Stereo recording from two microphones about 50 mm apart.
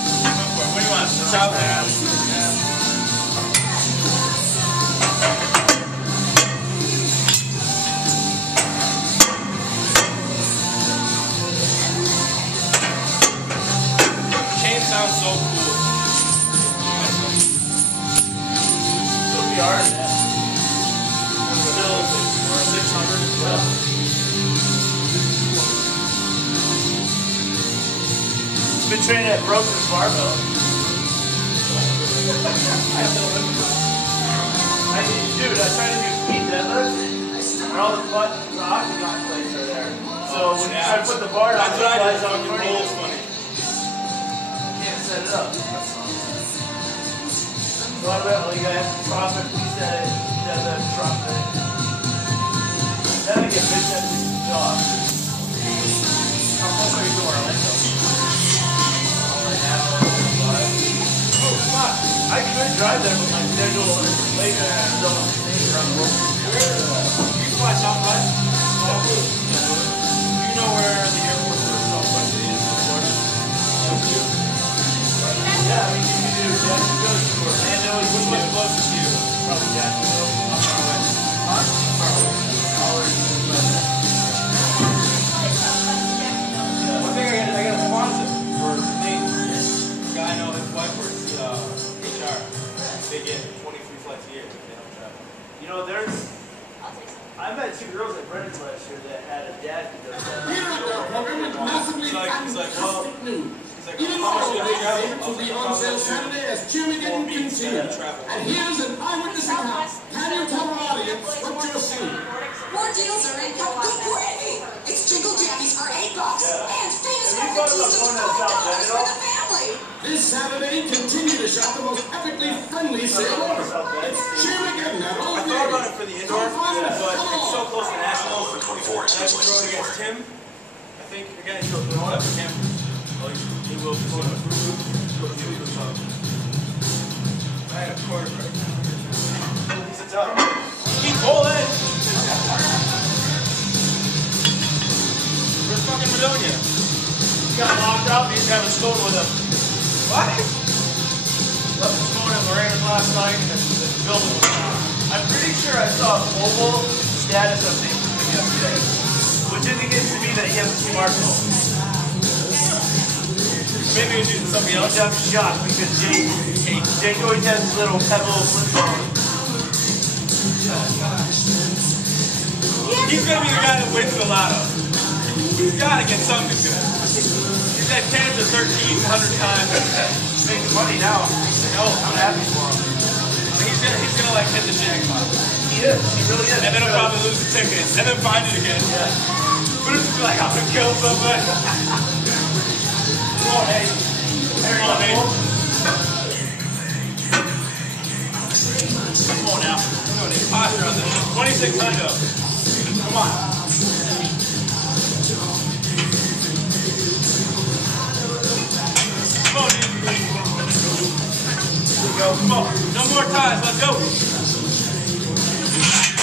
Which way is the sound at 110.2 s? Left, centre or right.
Left.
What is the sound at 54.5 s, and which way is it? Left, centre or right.
Speech, left.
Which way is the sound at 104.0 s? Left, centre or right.
Left.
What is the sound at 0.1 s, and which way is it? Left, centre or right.
Music, left.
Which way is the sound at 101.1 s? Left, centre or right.
Left.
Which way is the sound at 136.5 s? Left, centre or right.
Left.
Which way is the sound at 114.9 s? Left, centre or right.
Left.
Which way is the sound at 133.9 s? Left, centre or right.
Left.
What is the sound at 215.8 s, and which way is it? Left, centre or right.
Music, centre.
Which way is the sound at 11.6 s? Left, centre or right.
Left.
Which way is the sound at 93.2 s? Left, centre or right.
Left.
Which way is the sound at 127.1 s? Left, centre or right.
Left.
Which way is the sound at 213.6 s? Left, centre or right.
Left.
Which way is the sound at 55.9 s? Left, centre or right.
Left.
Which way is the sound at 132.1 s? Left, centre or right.
Left.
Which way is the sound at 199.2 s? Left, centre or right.
Left.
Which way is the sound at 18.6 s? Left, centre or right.
Left.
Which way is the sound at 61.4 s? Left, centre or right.
Left.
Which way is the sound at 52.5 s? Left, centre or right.
Left.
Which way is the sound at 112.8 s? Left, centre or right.
Left.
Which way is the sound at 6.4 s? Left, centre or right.
Centre.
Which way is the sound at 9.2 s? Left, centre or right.
Centre.